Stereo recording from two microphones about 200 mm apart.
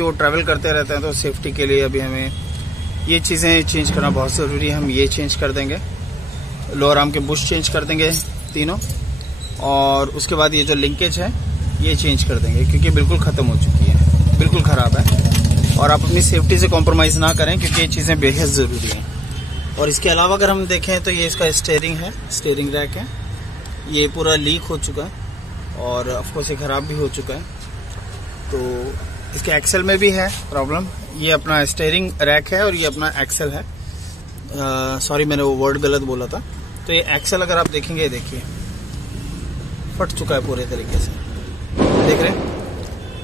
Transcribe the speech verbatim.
वो ट्रैवल करते रहते हैं तो सेफ्टी के लिए अभी हमें ये चीज़ें चेंज करना बहुत ज़रूरी है। हम ये चेंज कर देंगे, लोअर आर्म के बुश चेंज कर देंगे तीनों, और उसके बाद ये जो लिंकेज है ये चेंज कर देंगे क्योंकि बिल्कुल ख़त्म हो चुकी है, बिल्कुल ख़राब है। और आप अपनी सेफ्टी से कॉम्प्रोमाइज़ ना करें क्योंकि ये चीज़ें बेहद ज़रूरी हैं। और इसके अलावा अगर हम देखें तो ये इसका स्टीयरिंग है, स्टीयरिंग रैक है, ये पूरा लीक हो चुका है और ऑफकोर्स ये ख़राब भी हो चुका है। तो इसके एक्सेल में भी है प्रॉब्लम। ये अपना स्टीयरिंग रैक है और ये अपना एक्सेल है। सॉरी मैंने वो वर्ड गलत बोला था। तो ये एक्सेल अगर आप देखेंगे, देखिए फट चुका है पूरे तरीके से, देख रहे हैं।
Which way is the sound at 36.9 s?
25° left (ahead or behind).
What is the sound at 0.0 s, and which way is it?
Speech, 15° left (ahead or behind).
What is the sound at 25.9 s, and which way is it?
Speech, 10° left (ahead or behind).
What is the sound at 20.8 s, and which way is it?
Speech, 15° left (ahead or behind).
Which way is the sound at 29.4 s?
20° left (ahead or behind).